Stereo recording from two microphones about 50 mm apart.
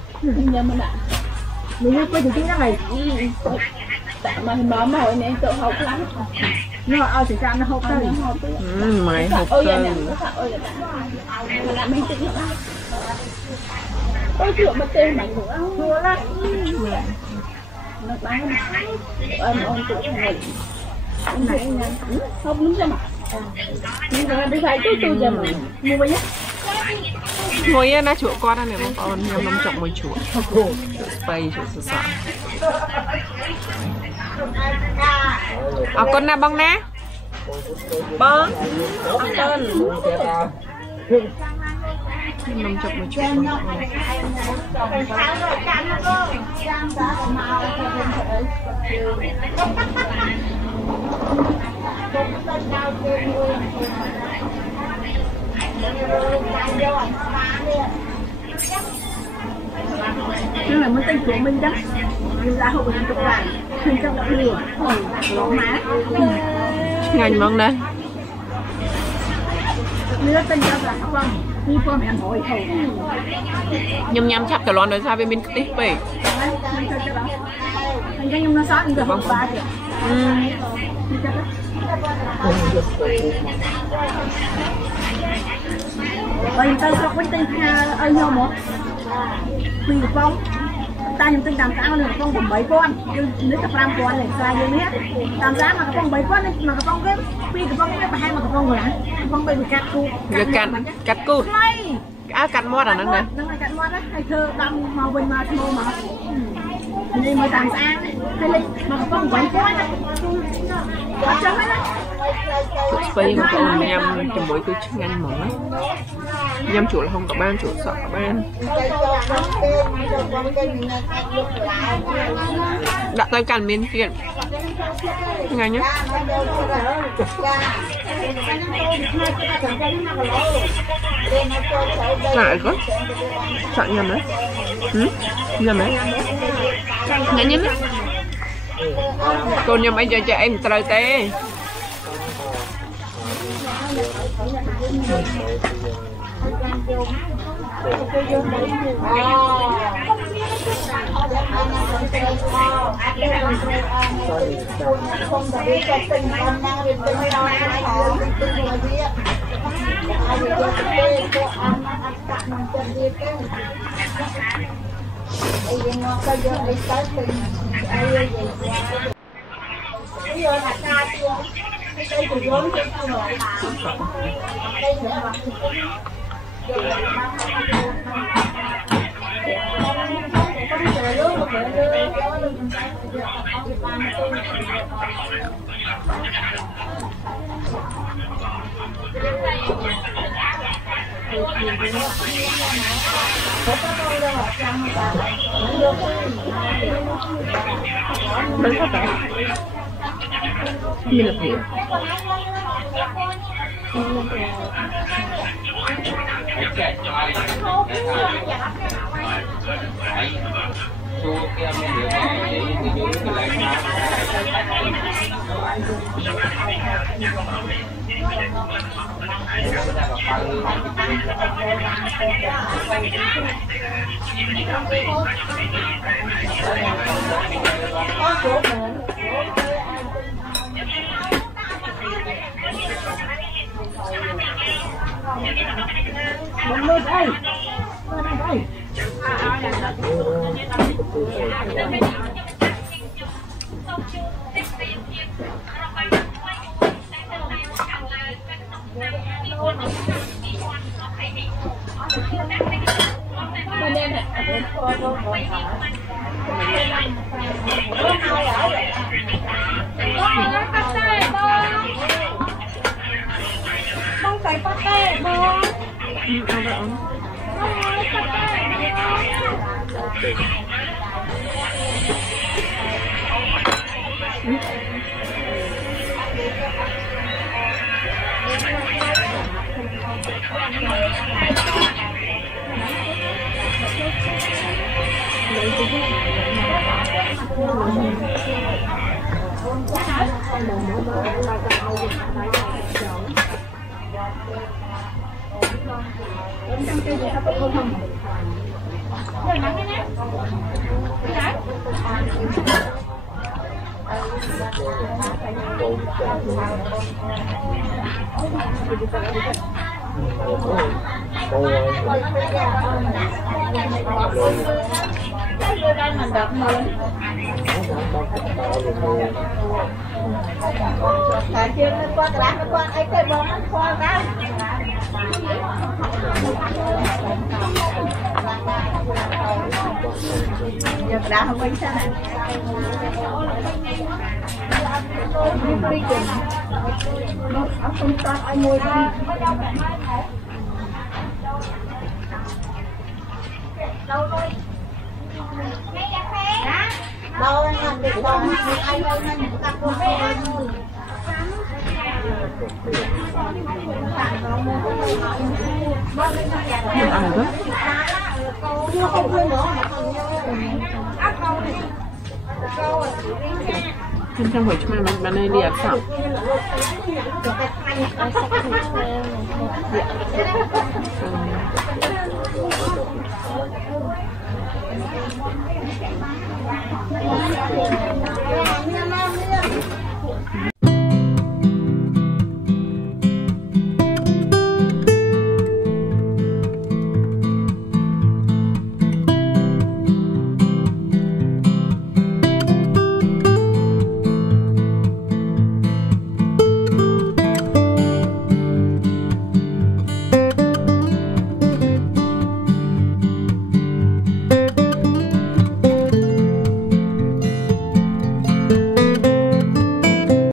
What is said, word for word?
Nhà mình ạ. Mình đi quay từ tí này. Tại mà mỏm màu này tự hộp lắm. Nhưng mà ơi thì sao nó hộp tới. Ừ, mày hộp tới. Mình làm mình tính lắm. Ôi chuyện mà tên mảnh nữa. Chua lắm. Nó bán. Ôm ôm tụi này. Không đúng sao mà. Nhưng mà đi phải tôi tôi giờ mà mua mấy nhá. Ngồi na chuột con này mà con nhầm nông trọng mùi chuột. Chuột bay chuột sợ sợ. À con na bông ná. Bông. Con. Nông trọng mùi chuột. Chứ là mới tên của mình đó. Mình ra hộp mình tục lại. Mình trong đọc lửa. Lỗ má. Ngành mong đây. Nước tên cho là không. Như con mẹ hỏi thôi. Nhâm nhâm chắc cả loạn đời sao với mình tích về. Anh cái nhâm nó sót anh được hộp ba kìa. Ừ. Ơi tay sọc với tay ơi nhau một vì phong ta những tinh làm sao này con còn bảy con nếu tập làm con này sai như hết làm giá mà cái con bảy con mà cái con cái phi cái con cái hai mà cái con rồi hả con bị cắt cu cắt cắt cu à cắt mót à nó này nó là cắt mót đấy hay thơ đâm màu bên mà thô mà nên mới làm sao hay lên mà cái con bảy con đấy quá trơn đấy bây giờ con nhâm trong buổi tôi chưa ăn mỏng lắm nhâm chuột là không có ban chuột sợ ban đặt tay cành miên kiện ngay nhá lại có sợ nhầm đấy ừ? Nhầm đấy ngay nhá con nhầm anh giờ cho em trời tê Minute here. Mình lên đây. Lên đây. Bên em này, coi coi coi hả? Có hai ở vậy. Có hai có tê bông. Bông tay có tê bông. Ừ,เอาไปเอาEm đang chơi gì sao có không không? Giờ nắng cái nè. Cái đấy. Cái đây mình đập lên. Tại chưa nó qua cái nó qua ấy cái bông nó qua ra. Giờ đã không biết sao này. Đi cùng. Nó ở không ta ai mua đi. Đâu rồi? Đâu anh được đâu ai đâu anh ta có về. Ăn ăn đó. Mua không thôi nữa mà còn áp câu này. Câu Không trong hồi chung là bạn này liệt sao?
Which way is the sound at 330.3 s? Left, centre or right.
Centre.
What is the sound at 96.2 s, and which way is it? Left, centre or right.
A woman's voice, left.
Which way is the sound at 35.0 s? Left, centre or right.
Right.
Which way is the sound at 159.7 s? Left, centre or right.
Centre.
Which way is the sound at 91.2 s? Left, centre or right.
Left.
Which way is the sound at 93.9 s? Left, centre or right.
Centre.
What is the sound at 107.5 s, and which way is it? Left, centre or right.
A woman's voice, left.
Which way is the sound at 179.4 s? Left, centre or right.
Centre.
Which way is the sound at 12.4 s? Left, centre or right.
Centre.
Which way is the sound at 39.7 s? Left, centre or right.
Centre.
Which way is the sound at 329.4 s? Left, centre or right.
Centre.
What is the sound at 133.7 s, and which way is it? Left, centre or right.
Speech, centre.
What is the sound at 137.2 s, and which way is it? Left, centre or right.
Speech, centre.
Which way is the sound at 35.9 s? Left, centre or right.
Centre.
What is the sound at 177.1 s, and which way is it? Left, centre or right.
Speech, centre.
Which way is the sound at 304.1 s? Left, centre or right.
Right.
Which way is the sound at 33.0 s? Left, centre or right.
Centre.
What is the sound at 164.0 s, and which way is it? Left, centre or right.
Speech, centre.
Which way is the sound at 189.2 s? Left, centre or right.
Left.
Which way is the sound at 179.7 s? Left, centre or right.
Centre.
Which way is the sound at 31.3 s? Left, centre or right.
Centre.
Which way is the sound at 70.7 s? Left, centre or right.
Centre.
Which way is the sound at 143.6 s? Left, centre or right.
Centre.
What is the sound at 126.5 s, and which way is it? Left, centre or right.
Speech, right.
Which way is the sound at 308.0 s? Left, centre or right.
Right.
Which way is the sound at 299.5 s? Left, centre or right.
Centre.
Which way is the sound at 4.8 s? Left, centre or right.
Centre.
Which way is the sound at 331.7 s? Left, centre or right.
Right.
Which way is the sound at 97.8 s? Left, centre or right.
Left.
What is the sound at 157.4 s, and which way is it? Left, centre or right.
A woman's voice, right.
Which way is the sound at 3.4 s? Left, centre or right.
Right.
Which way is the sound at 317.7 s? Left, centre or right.
Centre.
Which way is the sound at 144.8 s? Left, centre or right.
Centre.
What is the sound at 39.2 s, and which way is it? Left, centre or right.
Speech, right.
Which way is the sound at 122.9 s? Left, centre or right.
Centre.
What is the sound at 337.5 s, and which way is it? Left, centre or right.
Speech, right.